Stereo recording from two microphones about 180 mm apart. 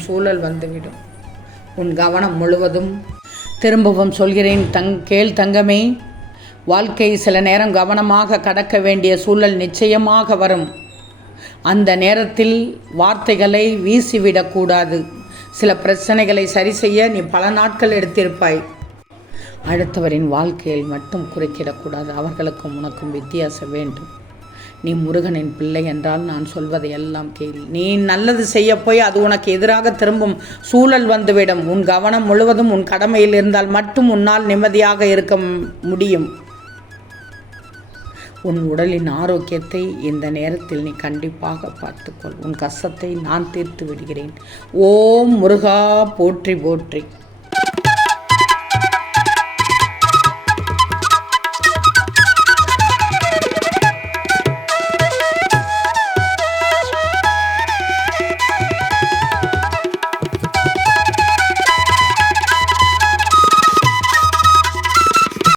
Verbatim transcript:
சூழல் வந்துவிடும். உன் கவனம் முழுவதும், திரும்பவும் சொல்கிறேன் தங் கேள் தங்கமே, வாழ்க்கை சில நேரம் கவனமாக கடக்க வேண்டிய சூழல் நிச்சயமாக வரும். அந்த நேரத்தில் வார்த்தைகளை வீசிவிடக்கூடாது. சில பிரச்சனைகளை சரி செய்ய நீ பல நாட்கள் எடுத்திருப்பாய். அடுத்தவரின் வாழ்க்கையில் மட்டும் குறுக்கிடக்கூடாது. அவர்களுக்கும் உனக்கும் வித்தியாசம் வேண்டும். நீ முருகனின் பிள்ளை என்றால் நான் சொல்வதை எல்லாம் கேள். நீ நல்லது செய்ய போய் அது உனக்கு எதிராக திரும்பும் சூழல் வந்துவிடும். உன் கவனம் முழுவதும் உன் கடமையில் இருந்தால் மட்டும் உன்னால் நிம்மதியாக இருக்க முடியும். உன் உடலின் ஆரோக்கியத்தை இந்த நேரத்தில் நீ கண்டிப்பாக பார்த்துக்கொள். உன் கஷ்டத்தை நான் தீர்த்து விடுகிறேன். ஓம் முருகா போற்றி போற்றி.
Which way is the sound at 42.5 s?
70° right (ahead or behind).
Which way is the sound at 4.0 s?
50° right (ahead or behind).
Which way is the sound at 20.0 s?
50° right (ahead or behind).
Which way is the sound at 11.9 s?
60° right (ahead or behind).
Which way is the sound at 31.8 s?
70° right (ahead or behind).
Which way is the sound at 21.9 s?
65° right (ahead or behind).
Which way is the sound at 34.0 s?
60° right (ahead or behind).